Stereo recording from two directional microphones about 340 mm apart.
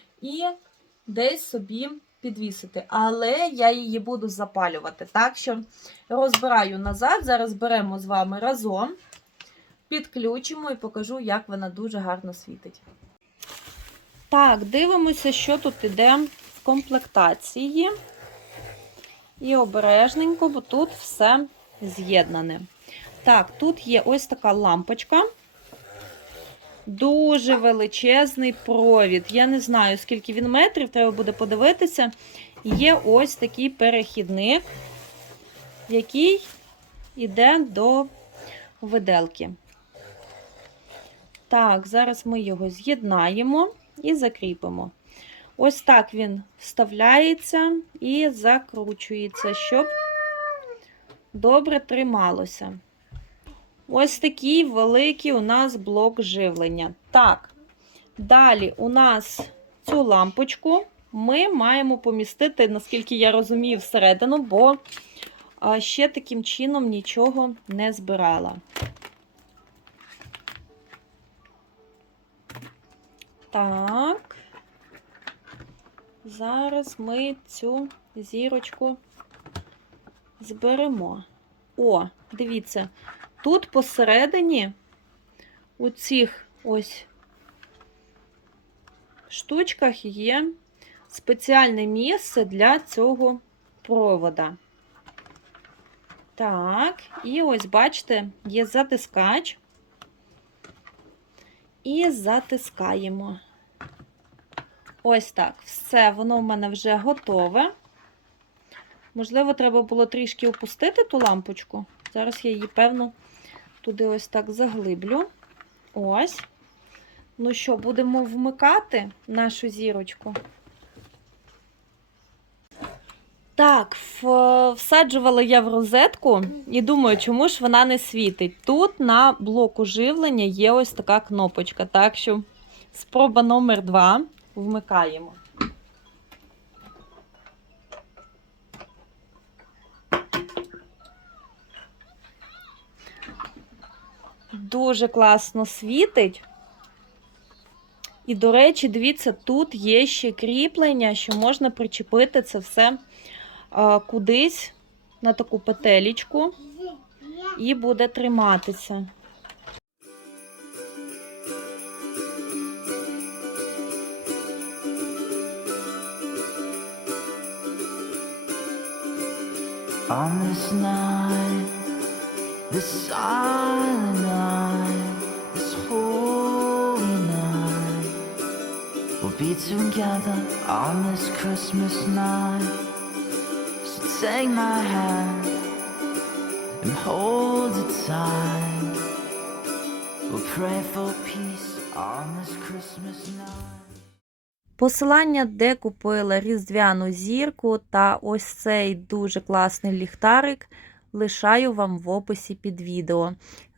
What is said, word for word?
і десь собі підвісити. Але я її буду запалювати. Так що розбираю назад, зараз беремо з вами разом, підключимо і покажу, як вона дуже гарно світить. Так, дивимося, що тут іде в комплектації. І обережненько, бо тут все з'єднане. Так, тут є ось така лампочка. Дуже величезний провід. Я не знаю, скільки він метрів, треба буде подивитися. Є ось такий перехідник, який йде до виделки. Так, зараз ми його з'єднаємо і закріпимо. Ось так він вставляється і закручується, щоб добре трималося. Ось такий великий у нас блок живлення. Так, далі у нас цю лампочку ми маємо помістити, наскільки я розумію, всередину, бо ще таким чином нічого не збирала. Так, зараз ми цю зірочку зберемо. О, дивіться, тут посередині у цих ось штучках є спеціальне місце для цього провода. Так, і ось, бачите, є затискач. І затискаємо. Ось так. Все, воно в мене вже готове. Можливо, треба було трішки опустити ту лампочку. Зараз я її, певно, туди ось так заглиблю. Ось. Ну що, будемо вмикати нашу зірочку. Так, всаджувала я в розетку і думаю, чому ж вона не світить. Тут на блоку живлення є ось така кнопочка. Так що спроба номер два. Вмикаємо. Дуже класно світить. І, до речі, дивіться, тут є ще кріплення, що можна причепити це все а, кудись на таку петелечку і буде триматися. On this night, this silent night, this holy night, we'll be together on this Christmas night. So take my hand and hold it tight. We'll pray for peace on this Christmas night. Посилання, де купила різдвяну зірку та ось цей дуже класний ліхтарик, лишаю вам в описі під відео.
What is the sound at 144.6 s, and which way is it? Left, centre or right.
Speech, centre.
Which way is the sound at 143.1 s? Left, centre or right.
Right.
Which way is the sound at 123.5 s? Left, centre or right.
Centre.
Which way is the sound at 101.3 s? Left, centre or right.
Centre.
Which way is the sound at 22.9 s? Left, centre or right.
Right.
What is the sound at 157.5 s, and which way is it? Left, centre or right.
Speech, right.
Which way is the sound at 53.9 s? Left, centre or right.
Centre.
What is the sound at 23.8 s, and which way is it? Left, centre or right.
A woman's voice, right.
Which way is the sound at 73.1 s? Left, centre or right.
Centre.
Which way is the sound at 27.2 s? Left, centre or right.
Right.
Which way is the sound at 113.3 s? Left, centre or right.
Right.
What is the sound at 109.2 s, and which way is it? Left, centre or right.
Speech, right.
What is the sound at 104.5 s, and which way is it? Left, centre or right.
Typing, centre.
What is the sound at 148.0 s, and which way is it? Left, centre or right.
Speech, centre.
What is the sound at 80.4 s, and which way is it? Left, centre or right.
Speech, centre.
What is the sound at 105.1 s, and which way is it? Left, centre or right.
Speech, right.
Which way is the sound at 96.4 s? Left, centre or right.
Right.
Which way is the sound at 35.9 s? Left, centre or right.
Centre.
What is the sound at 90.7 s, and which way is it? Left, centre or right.
Speech, right.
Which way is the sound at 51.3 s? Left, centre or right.
Right.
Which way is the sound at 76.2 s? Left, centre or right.
Centre.